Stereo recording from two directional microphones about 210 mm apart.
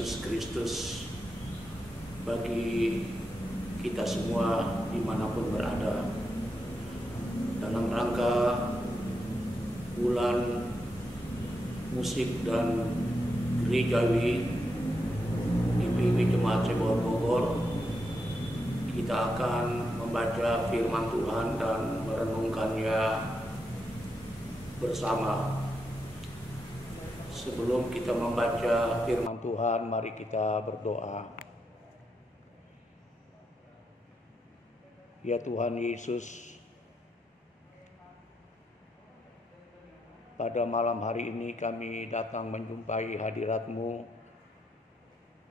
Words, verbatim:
Yesus Kristus bagi kita semua dimanapun berada, dalam rangka bulan musik dan gerejawi di P I B Jemaat Cebor Bogor. Kita akan membaca firman Tuhan dan merenungkannya bersama. Sebelum kita membaca firman Tuhan, mari kita berdoa. Ya Tuhan Yesus, pada malam hari ini kami datang menjumpai hadirat-Mu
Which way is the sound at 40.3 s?
35° left (ahead or behind).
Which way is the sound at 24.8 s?
Centre (ahead or behind).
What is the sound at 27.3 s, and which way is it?
A man's voice, centre (ahead or behind).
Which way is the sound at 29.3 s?
35° left (ahead or behind).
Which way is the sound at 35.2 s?
35° left (ahead or behind).